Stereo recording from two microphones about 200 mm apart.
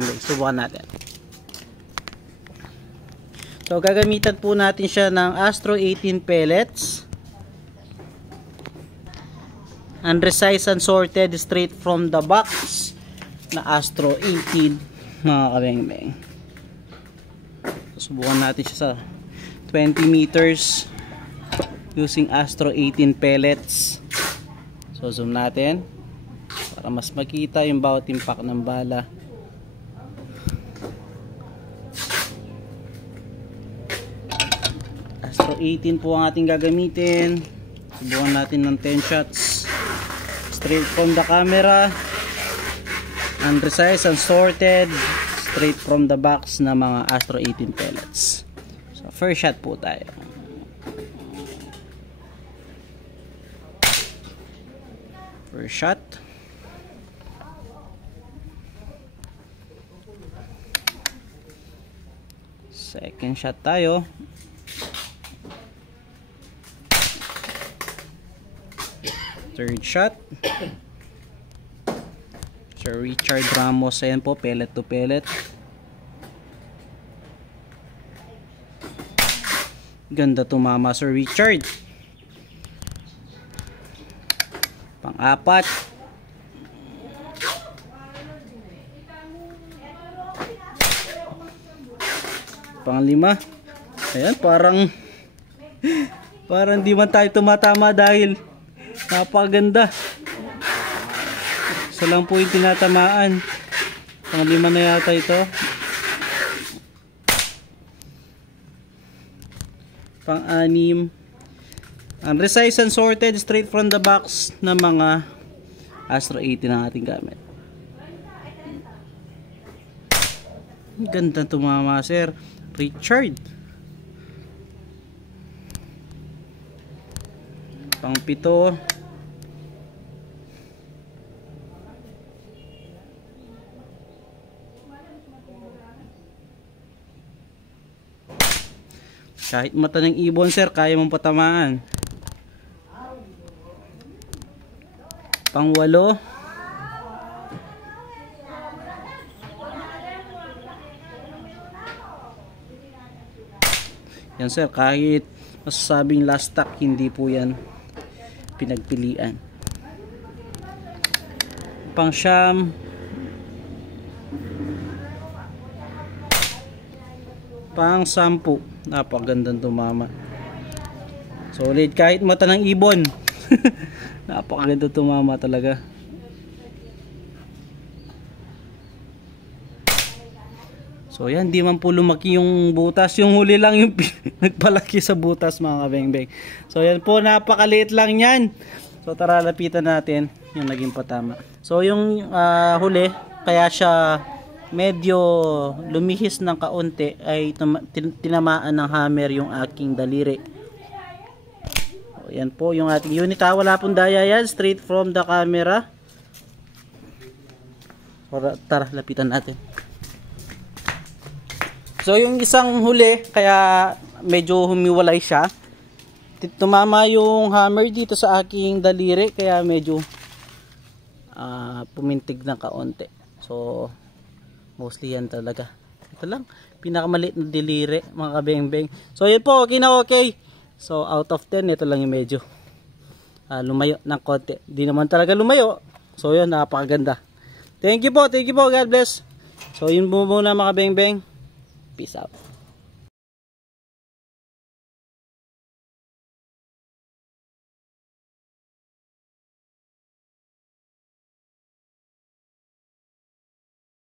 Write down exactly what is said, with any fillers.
Subukan natin. So, gagamitan po natin siya ng Astro eighteen pellets. Unresized and sorted straight from the box na Astro eighteen, mga kabeng-beng. Subukan natin siya sa twenty meters using Astro eighteen pellets. So, zoom natin para mas makita yung bawat impact ng bala. Astro eighteen po ang ating gagamitin. Subukan natin ng ten shots straight from the camera, unresized and sorted straight from the box na mga Astro eighteen pellets. So first shot po tayo. First shot. Second shot tayo. Third shot. Sir Richard Ramos, ayan po, pellet to pellet. Ganda tumama, Sir Richard. Pang-apat. Pang-lima. Ayan, parang parang di man tayo tumatama dahil napakaganda. Isa lang po yung tinatamaan. Pang-lima na yata ito. Pang-anim. Unresized and sorted straight from the box na mga Astro eighteen ang ating gamit. Ganda tumama, Sir Richard. Pang-pito. Kahit mata ng ibon, sir, kaya mong patamaan. Pang-walo. Yan, sir, kahit masasabing last stock, hindi po yan pinagpilian. Pang-siyam. Pang-sampu. Napakagandang tumama. Solid kahit mata ng ibon. Napakaganda tumama talaga. So yan, di man po lumaki yung butas. Yung huli lang yung nagpalaki sa butas, mga kabeng-beng. So yan po, napakaliit lang yan. So tara, lapitan natin yung naging patama. So yung uh, huli, kaya siya medyo lumihis ng kaunti, ay tinamaan ng hammer yung aking daliri. So yan po yung ating unit, ha. Wala pong daya yan, straight from the camera. So, tara, lapitan natin. So yung isang huli, kaya medyo humiwalay siya. Tumama yung hammer dito sa aking daliri, kaya medyo uh, pumintig ng kaunti. So mostly yan talaga. Ito lang, pinakamaliit na daliri, mga kabeng-beng. So yan po, okay na okay. So out of ten, ito lang yung medyo uh, lumayo ng konti. Di naman talaga lumayo. So yan, napakaganda. Thank you po, thank you po, God bless. So yun po muna, mga kabeng-beng. Peace out.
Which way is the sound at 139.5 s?
65° left (ahead or behind).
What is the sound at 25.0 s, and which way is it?
Speech, 30° left (ahead or behind).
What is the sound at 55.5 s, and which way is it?
Speech, 55° left (ahead or behind).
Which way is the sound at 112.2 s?
55° left (ahead or behind).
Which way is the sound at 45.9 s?
40° left (ahead or behind).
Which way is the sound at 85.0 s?
55° left (ahead or behind).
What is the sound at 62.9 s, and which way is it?
Speech, 50° left (ahead or behind).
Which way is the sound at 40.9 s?
45° left (ahead or behind).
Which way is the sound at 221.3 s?
20° left (ahead or behind).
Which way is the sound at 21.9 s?
50° left (ahead or behind).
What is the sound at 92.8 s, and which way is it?
Speech, 55° left (ahead or behind).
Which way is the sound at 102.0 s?
55° left (ahead or behind).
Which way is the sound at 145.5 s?
65° left (ahead or behind).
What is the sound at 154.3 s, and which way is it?
Speech, 55° left (ahead or behind).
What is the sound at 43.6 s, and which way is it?
Speech, 50° left (ahead or behind).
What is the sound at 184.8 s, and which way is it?
Speech, 55° left (ahead or behind).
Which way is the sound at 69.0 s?
40° left (ahead or behind).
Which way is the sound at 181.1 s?
55° left (ahead or behind).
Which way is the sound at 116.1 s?
50° left (ahead or behind).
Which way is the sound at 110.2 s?
60° left (ahead or behind).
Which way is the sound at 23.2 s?
55° left (ahead or behind).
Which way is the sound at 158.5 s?
55° left (ahead or behind).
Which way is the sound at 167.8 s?
55° left (ahead or behind).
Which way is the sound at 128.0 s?
60° left (ahead or behind).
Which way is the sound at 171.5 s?
55° left (ahead or behind).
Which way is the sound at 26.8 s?
35° left (ahead or behind).